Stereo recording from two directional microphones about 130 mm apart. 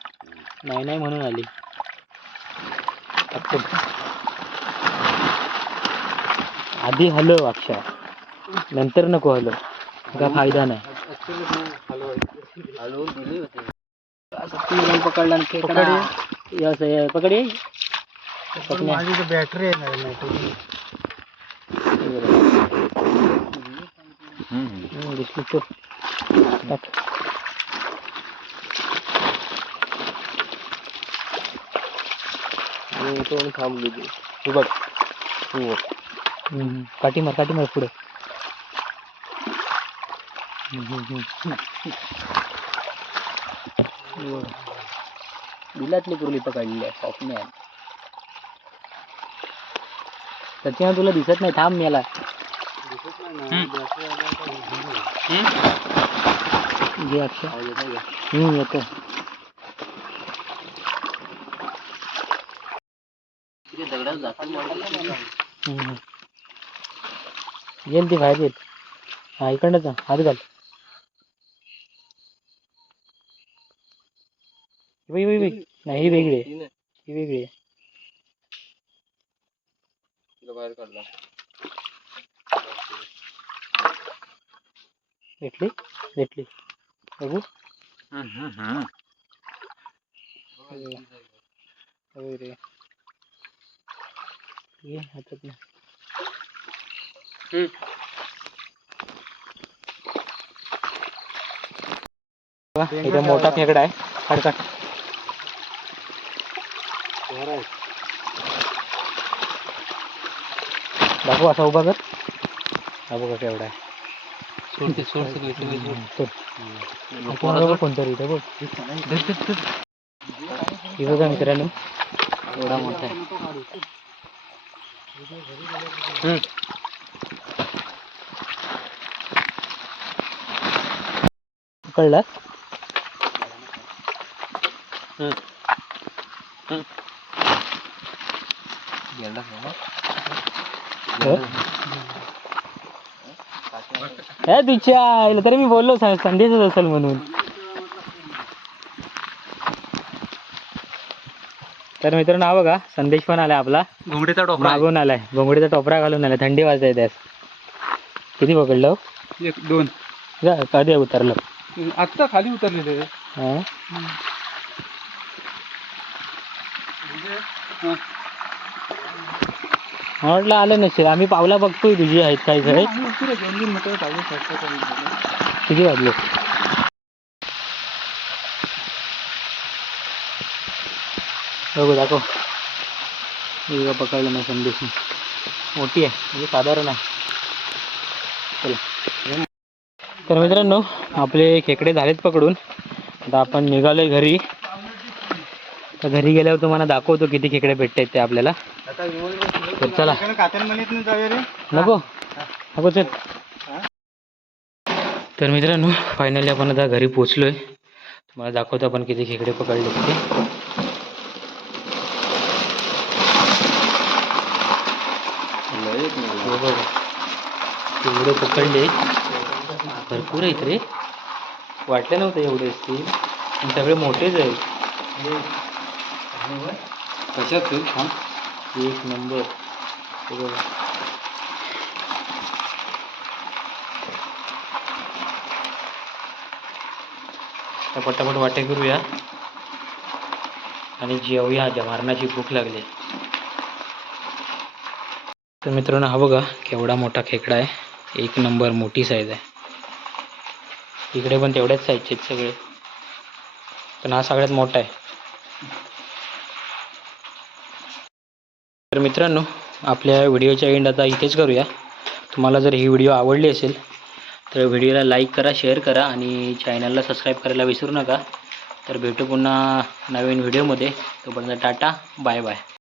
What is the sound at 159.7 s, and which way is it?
Speech, 65° left (ahead or behind).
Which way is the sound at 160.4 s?
5° left (ahead or behind).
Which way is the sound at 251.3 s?
Centre (ahead or behind).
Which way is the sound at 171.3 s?
20° left (ahead or behind).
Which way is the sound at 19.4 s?
15° right (ahead or behind).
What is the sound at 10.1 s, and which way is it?
Speech, 40° left (ahead or behind).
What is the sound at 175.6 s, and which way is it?
Speech, 40° left (ahead or behind).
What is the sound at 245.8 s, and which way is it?
Speech, centre (ahead or behind).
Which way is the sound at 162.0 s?
60° left (ahead or behind).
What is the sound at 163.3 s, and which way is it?
Speech, 15° left (ahead or behind).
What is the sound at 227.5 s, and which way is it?
Speech, 45° left (ahead or behind).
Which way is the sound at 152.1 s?
5° left (ahead or behind).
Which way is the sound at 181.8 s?
40° right (ahead or behind).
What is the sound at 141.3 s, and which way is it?
A man's voice, 15° left (ahead or behind).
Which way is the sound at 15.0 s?
15° left (ahead or behind).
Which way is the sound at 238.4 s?
5° right (ahead or behind).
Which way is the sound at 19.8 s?
30° right (ahead or behind).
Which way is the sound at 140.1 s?
5° left (ahead or behind).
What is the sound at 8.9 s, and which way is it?
Speech, 30° left (ahead or behind).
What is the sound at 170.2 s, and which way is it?
Speech, 20° left (ahead or behind).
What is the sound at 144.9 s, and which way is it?
Speech, 40° left (ahead or behind).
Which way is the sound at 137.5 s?
10° right (ahead or behind).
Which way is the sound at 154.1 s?
10° left (ahead or behind).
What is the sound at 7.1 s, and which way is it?
Speech, 25° left (ahead or behind).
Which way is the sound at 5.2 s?
10° left (ahead or behind).